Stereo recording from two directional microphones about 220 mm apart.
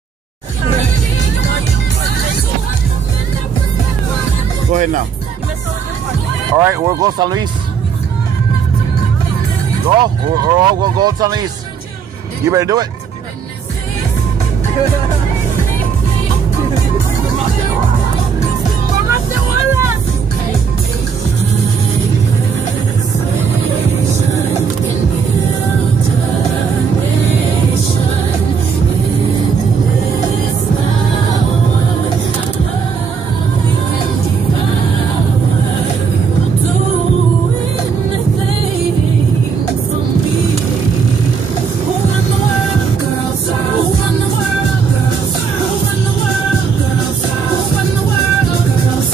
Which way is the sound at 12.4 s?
15° right (ahead or behind).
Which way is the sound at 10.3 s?
20° right (ahead or behind).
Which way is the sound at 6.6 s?
10° right (ahead or behind).